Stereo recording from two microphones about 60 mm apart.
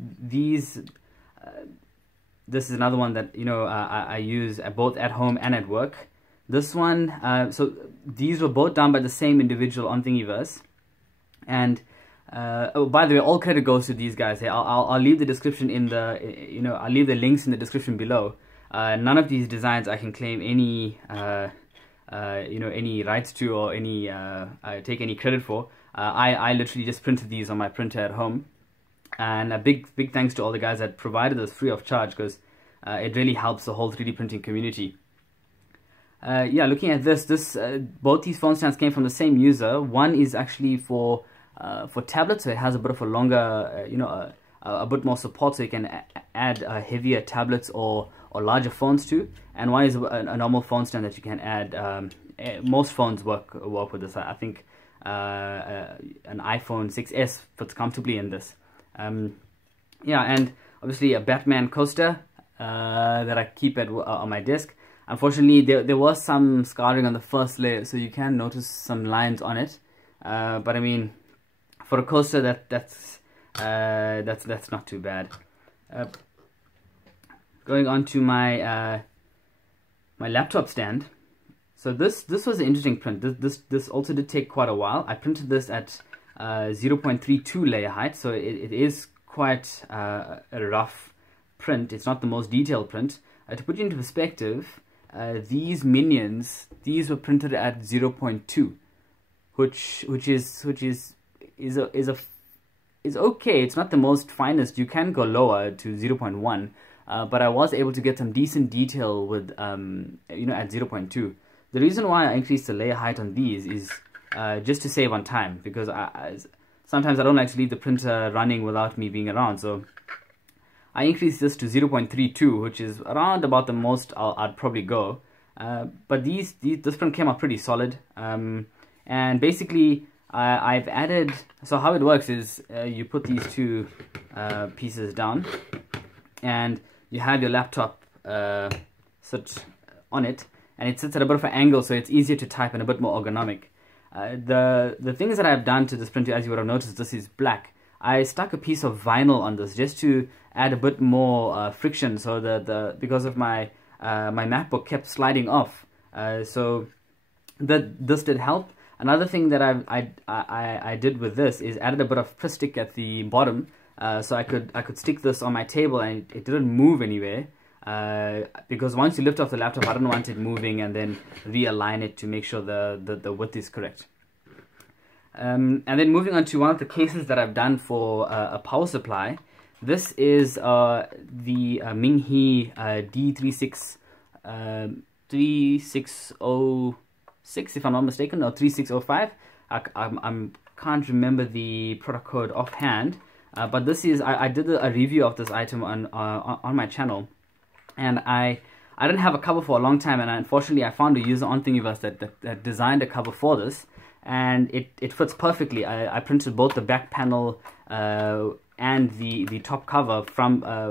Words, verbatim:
these, uh, this is another one that, you know, uh, I, I use both at home and at work. This one, uh, so these were both done by the same individual on Thingiverse. And uh, oh, by the way, all credit goes to these guys. I'll, I'll, I'll leave the description in the, you know, I'll leave the links in the description below. Uh, none of these designs I can claim any, uh, uh, you know, any rights to or any, uh, uh, take any credit for. Uh, I, I literally just printed these on my printer at home. And a big, big thanks to all the guys that provided this free of charge, because uh, it really helps the whole three D printing community. Uh, yeah, looking at this, this uh, both these phone stands came from the same user. One is actually for uh, for tablets, so it has a bit of a longer, uh, you know, a, a bit more support, so you can add uh, heavier tablets or or larger phones to. And one is a, a normal phone stand that you can add. Um, most phones work work with this. I think uh, uh, an iPhone six S fits comfortably in this. Um, yeah, and obviously a Batman coaster uh, that I keep at uh, on my desk. Unfortunately, there, there was some scarring on the first layer, so you can notice some lines on it. Uh, but I mean, for a coaster, that that's uh, that's that's not too bad. Uh, going on to my uh, my laptop stand. So this this was an interesting print. This this this also did take quite a while. I printed this at uh, zero point three two layer height, so it, it is quite uh, a rough print. It's not the most detailed print. Uh, to put it into perspective, uh, these minions, these were printed at zero point two, which which is which is is a is a is okay. It's not the most finest. You can go lower to zero point one, uh, but I was able to get some decent detail with um you know at zero point two. The reason why I increased the layer height on these is uh, just to save on time, because I, I, sometimes I don't like to leave the printer running without me being around. So I increased this to zero point three two, which is around about the most I'll, I'd probably go. Uh, but these, these this print came out pretty solid. Um, and basically uh, I've added, so how it works is uh, you put these two uh, pieces down and you have your laptop uh, sit on it. And it sits at a bit of an angle, so it's easier to type and a bit more ergonomic. Uh, the the things that I've done to this printer, as you would have noticed, this is black. I stuck a piece of vinyl on this just to add a bit more uh, friction, so that the because of my uh, my MacBook kept sliding off. Uh, so that this did help. Another thing that I've, I I I did with this is added a bit of Pristick at the bottom, uh, so I could I could stick this on my table and it, it didn't move anywhere. Uh, because once you lift off the laptop, I don't want it moving and then realign it to make sure the, the, the width is correct. Um, and then moving on to one of the cases that I've done for uh, a power supply. This is uh, the uh, Minghe uh, D three six oh six, if I'm not mistaken, or three six oh five. I I'm, I'm, can't remember the product code offhand, uh, but this is, I, I did a review of this item on, uh, on my channel. And I I didn't have a cover for a long time, and I, unfortunately I found a user on Thingiverse that, that, that designed a cover for this, and it, it fits perfectly. I, I printed both the back panel uh, and the, the top cover from uh,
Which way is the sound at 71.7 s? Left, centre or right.
Left.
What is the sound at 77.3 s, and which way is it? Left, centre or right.
Speech, left.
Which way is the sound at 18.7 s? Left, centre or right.
Left.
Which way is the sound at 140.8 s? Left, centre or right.
Left.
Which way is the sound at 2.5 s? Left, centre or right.
Left.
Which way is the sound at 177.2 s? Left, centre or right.
Left.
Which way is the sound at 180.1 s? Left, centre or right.
Left.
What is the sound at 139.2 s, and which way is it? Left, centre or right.
Speech, left.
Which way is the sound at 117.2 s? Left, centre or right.
Left.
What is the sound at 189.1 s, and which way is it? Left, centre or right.
Speech, left.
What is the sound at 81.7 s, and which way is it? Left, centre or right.
Speech, left.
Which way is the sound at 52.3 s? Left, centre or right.
Left.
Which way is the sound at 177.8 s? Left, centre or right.
Left.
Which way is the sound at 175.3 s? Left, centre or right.
Left.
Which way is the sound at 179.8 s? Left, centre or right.
Left.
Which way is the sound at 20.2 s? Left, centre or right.
Left.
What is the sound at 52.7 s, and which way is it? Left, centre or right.
Speech, left.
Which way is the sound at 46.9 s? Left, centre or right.
Left.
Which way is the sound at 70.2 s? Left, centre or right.
Left.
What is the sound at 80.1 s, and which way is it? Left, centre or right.
Speech, left.